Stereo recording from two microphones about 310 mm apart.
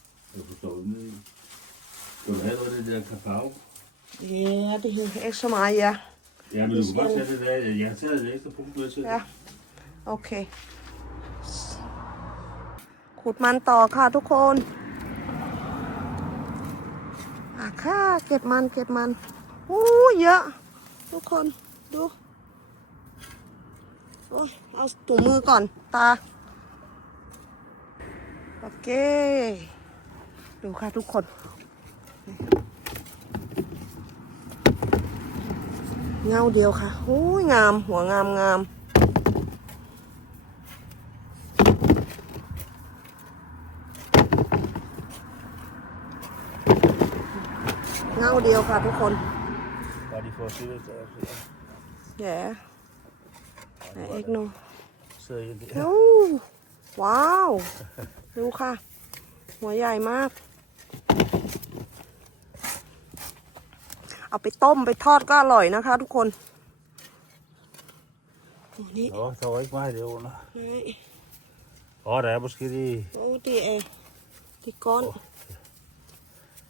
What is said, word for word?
Kunnen helemaal in de cacao? Ja, det er ikke så meget, ja. Ja, men du kan godt tage det der. Jeg har taget et ekstra punkt til det. Ja, okay. ขุดมันต่อค่ะทุกคนอ่ะค่ะเก็บมันเก็บมันโอ้เยอะทุกคนดูโอ้เอาถุงมือก่อนตาโอเคดูค่ะทุกคนเงาเดียวค่ะโอ้ยงามหัวงามงามเงาเดียวค่ะทุกคนแย่เอ็กโนโอ้ว้าวดูค่ะหัวใหญ่มากเอาไปต้มไปทอดก็อร่อยนะคะทุกคนนี่อ๋อสวยมากเดี๋ยวนะอ๋อแต่บุษกีดีโอ้ดีเอที่ก้อน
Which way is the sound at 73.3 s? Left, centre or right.
Right.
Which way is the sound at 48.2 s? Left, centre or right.
Centre.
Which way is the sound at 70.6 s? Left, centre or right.
Right.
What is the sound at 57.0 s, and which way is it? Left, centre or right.
Speech, centre.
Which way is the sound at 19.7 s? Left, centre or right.
Centre.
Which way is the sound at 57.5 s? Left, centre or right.
Centre.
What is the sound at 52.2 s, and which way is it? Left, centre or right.
Speech, centre.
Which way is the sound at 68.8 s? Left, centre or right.
Right.